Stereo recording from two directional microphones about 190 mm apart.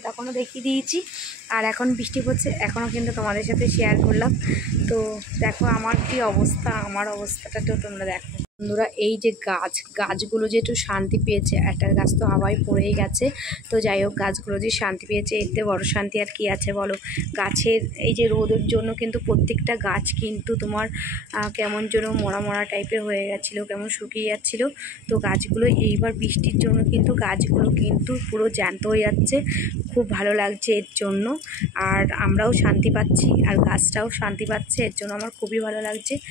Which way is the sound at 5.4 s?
Centre (ahead or behind).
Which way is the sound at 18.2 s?
20° right (ahead or behind).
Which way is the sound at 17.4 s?
15° right (ahead or behind).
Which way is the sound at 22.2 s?
Centre (ahead or behind).